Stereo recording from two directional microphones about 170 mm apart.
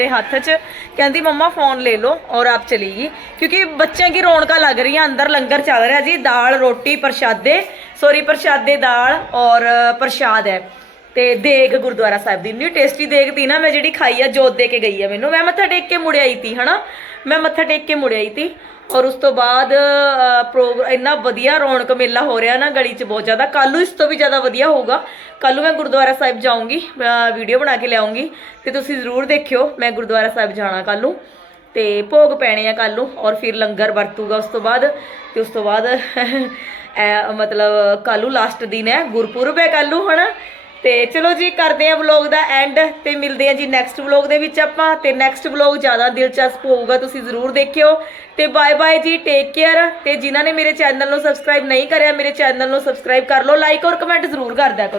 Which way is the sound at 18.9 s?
10° left (ahead or behind).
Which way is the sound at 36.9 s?
10° left (ahead or behind).